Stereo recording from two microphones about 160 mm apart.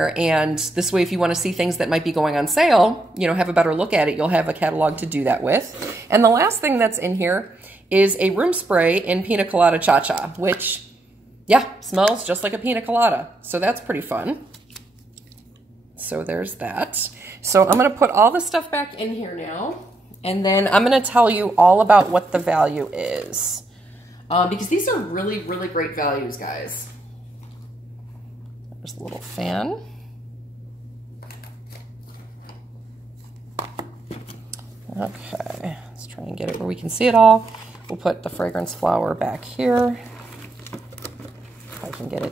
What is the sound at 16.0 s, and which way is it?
Speech, 10° right (ahead or behind).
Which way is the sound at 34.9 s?
10° right (ahead or behind).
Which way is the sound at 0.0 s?
5° right (ahead or behind).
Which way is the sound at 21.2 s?
10° right (ahead or behind).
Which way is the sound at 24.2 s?
45° left (ahead or behind).